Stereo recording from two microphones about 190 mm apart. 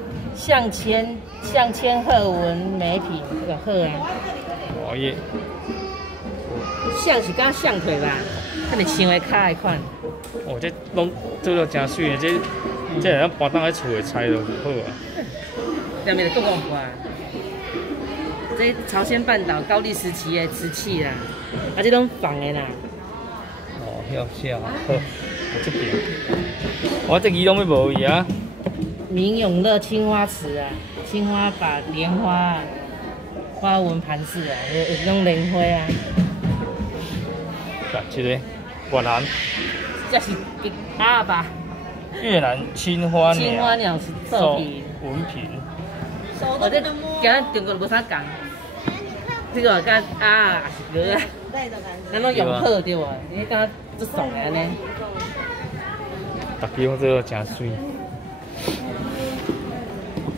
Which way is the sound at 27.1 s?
10° right (ahead or behind).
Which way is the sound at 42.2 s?
5° left (ahead or behind).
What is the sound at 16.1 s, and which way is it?
Speech, 60° right (ahead or behind).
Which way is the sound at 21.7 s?
40° right (ahead or behind).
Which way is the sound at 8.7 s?
60° right (ahead or behind).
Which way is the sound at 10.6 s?
Centre (ahead or behind).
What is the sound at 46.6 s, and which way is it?
A woman's voice, 55° right (ahead or behind).